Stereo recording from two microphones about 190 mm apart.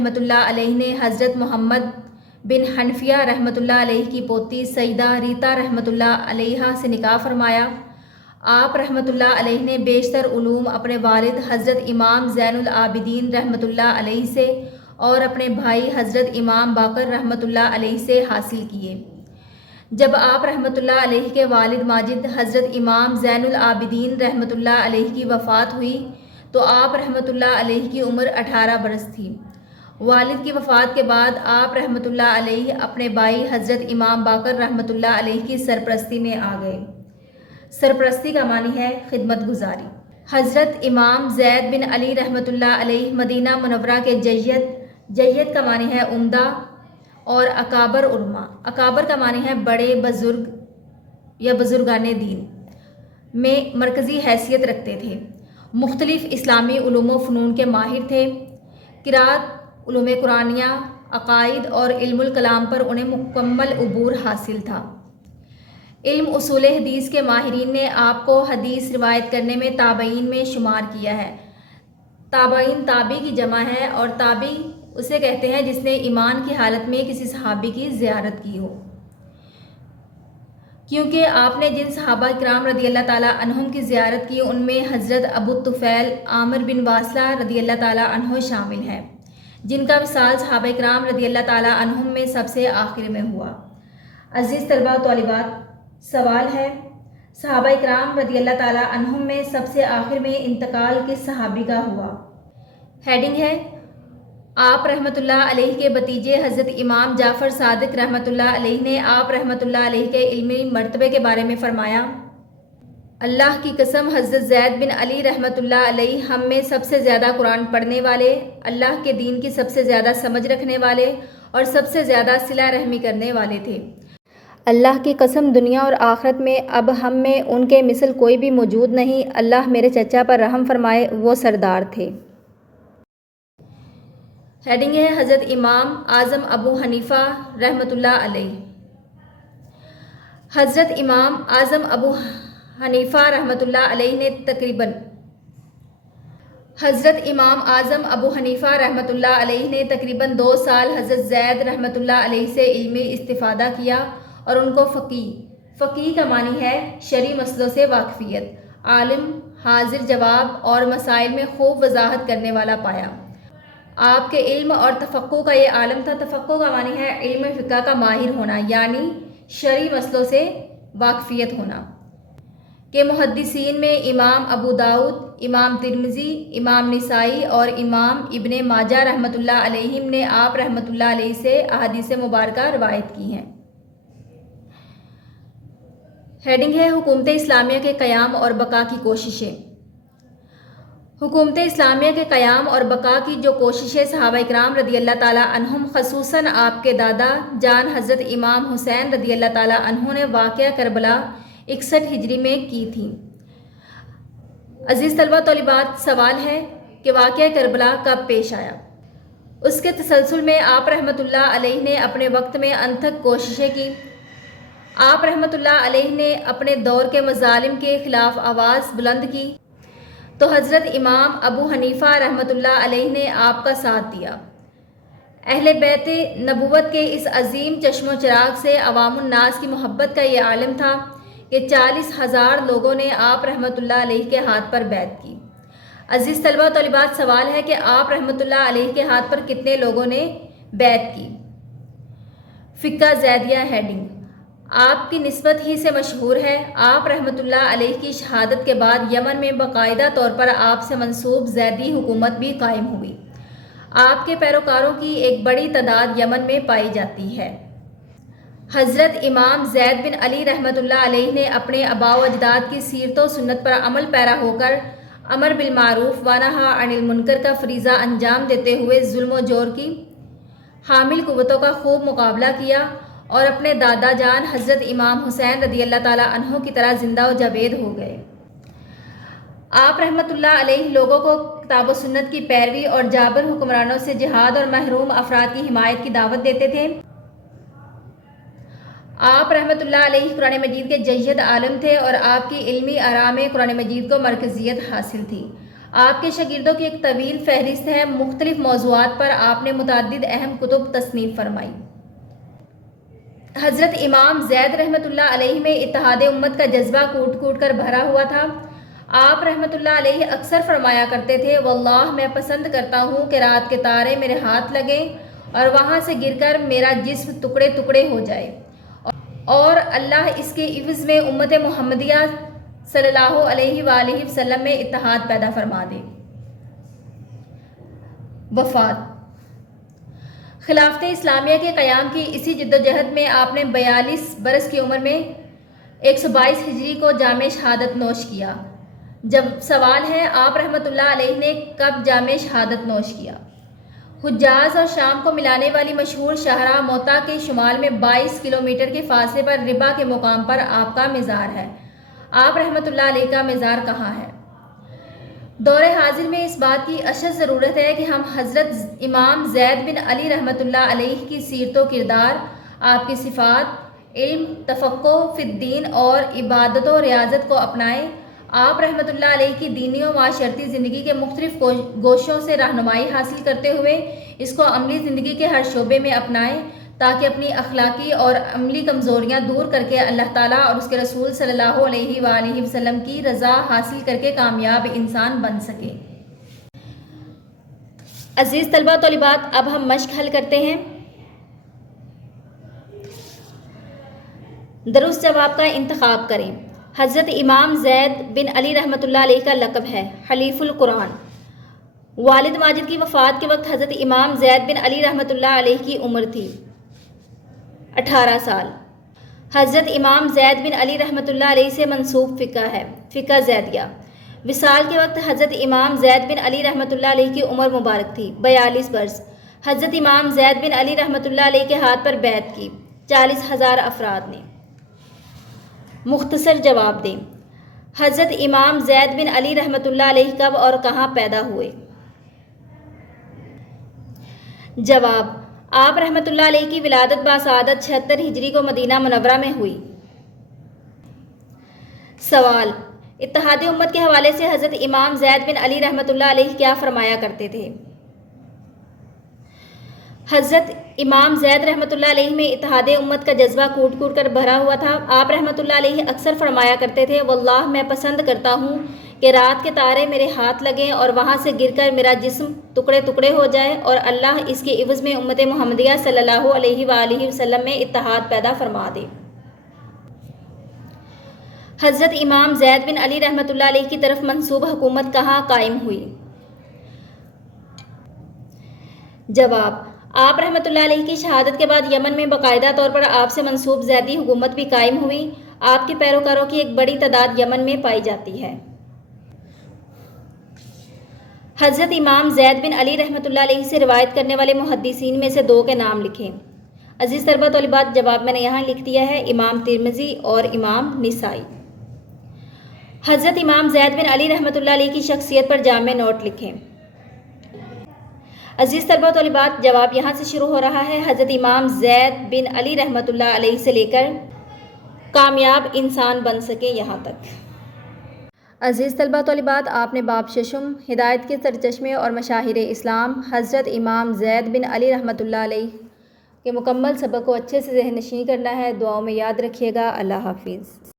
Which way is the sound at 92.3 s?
55° left (ahead or behind).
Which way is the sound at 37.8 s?
60° left (ahead or behind).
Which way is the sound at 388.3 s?
35° left (ahead or behind).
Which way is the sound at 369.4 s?
55° left (ahead or behind).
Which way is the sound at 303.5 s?
55° left (ahead or behind).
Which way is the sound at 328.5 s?
45° left (ahead or behind).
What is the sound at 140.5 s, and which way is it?
A woman's voice, 60° left (ahead or behind).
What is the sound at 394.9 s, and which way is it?
A woman's voice, 35° left (ahead or behind).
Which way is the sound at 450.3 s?
35° left (ahead or behind).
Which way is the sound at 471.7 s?
35° left (ahead or behind).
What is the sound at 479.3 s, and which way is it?
A woman's voice, 35° left (ahead or behind).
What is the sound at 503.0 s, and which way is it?
A woman's voice, 35° left (ahead or behind).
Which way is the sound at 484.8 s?
35° left (ahead or behind).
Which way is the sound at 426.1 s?
30° left (ahead or behind).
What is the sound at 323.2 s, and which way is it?
A woman's voice, 55° left (ahead or behind).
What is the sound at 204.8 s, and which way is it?
A woman's voice, 60° left (ahead or behind).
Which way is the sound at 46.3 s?
60° left (ahead or behind).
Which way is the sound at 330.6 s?
50° left (ahead or behind).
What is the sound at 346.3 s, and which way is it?
A woman's voice, 55° left (ahead or behind).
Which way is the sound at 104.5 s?
60° left (ahead or behind).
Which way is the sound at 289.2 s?
50° left (ahead or behind).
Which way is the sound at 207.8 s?
60° left (ahead or behind).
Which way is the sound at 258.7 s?
60° left (ahead or behind).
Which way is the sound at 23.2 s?
60° left (ahead or behind).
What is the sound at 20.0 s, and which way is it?
A woman's voice, 60° left (ahead or behind).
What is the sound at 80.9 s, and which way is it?
A woman's voice, 60° left (ahead or behind).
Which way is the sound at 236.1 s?
60° left (ahead or behind).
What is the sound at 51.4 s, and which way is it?
A woman's voice, 60° left (ahead or behind).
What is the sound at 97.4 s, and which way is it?
A woman's voice, 55° left (ahead or behind).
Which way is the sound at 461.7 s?
35° left (ahead or behind).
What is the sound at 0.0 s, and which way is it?
A woman's voice, 60° left (ahead or behind).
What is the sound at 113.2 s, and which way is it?
A woman's voice, 60° left (ahead or behind).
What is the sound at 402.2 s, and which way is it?
A woman's voice, 35° left (ahead or behind).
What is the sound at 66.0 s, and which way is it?
A woman's voice, 60° left (ahead or behind).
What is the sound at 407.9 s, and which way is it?
A woman's voice, 35° left (ahead or behind).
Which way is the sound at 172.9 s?
55° left (ahead or behind).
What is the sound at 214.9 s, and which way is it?
A woman's voice, 55° left (ahead or behind).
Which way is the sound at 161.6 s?
55° left (ahead or behind).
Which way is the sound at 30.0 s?
60° left (ahead or behind).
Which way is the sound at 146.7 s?
55° left (ahead or behind).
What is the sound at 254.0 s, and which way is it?
A woman's voice, 60° left (ahead or behind).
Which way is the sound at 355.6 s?
55° left (ahead or behind).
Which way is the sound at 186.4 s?
60° left (ahead or behind).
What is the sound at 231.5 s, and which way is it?
A woman's voice, 60° left (ahead or behind).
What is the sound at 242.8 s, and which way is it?
A woman's voice, 60° left (ahead or behind).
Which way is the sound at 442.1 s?
35° left (ahead or behind).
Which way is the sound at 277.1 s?
55° left (ahead or behind).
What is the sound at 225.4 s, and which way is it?
A woman's voice, 60° left (ahead or behind).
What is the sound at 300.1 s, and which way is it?
A woman's voice, 55° left (ahead or behind).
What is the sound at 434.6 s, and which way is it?
A woman's voice, 35° left (ahead or behind).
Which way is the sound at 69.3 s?
55° left (ahead or behind).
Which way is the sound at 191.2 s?
60° left (ahead or behind).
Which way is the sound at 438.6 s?
35° left (ahead or behind).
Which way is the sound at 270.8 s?
60° left (ahead or behind).